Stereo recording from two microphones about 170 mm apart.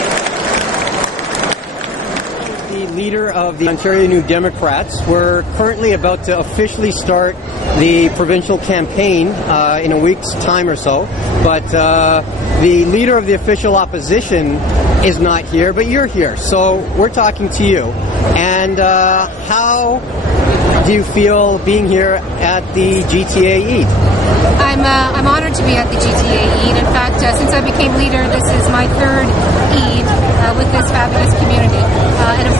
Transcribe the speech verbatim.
The leader of the Ontario New Democrats. We're currently about to officially start the provincial campaign uh, in a week's time or so, but uh, the leader of the official opposition is not here, but you're here, so we're talking to you. And uh, how do you feel being here at the G T A Eid? I'm uh, I'm honored to be at the G T A Eid. In fact, uh, since I became leader, this is my third Eid uh, with this fabulous community. Uh, and of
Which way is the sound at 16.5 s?
45° left (ahead or behind).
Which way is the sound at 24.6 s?
Centre (ahead or behind).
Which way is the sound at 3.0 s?
45° left (ahead or behind).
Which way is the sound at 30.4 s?
Centre (ahead or behind).